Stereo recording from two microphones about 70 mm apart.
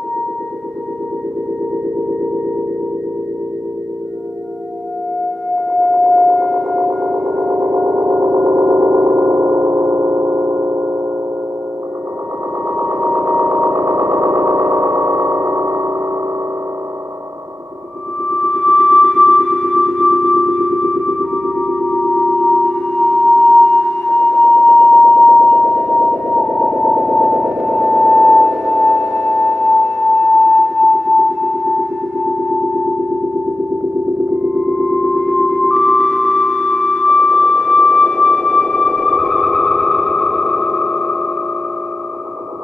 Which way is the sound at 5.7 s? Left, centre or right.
Centre.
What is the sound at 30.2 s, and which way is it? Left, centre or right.
Singing bowl, centre.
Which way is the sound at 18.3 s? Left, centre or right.
Centre.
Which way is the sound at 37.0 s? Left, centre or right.
Centre.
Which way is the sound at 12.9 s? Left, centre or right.
Right.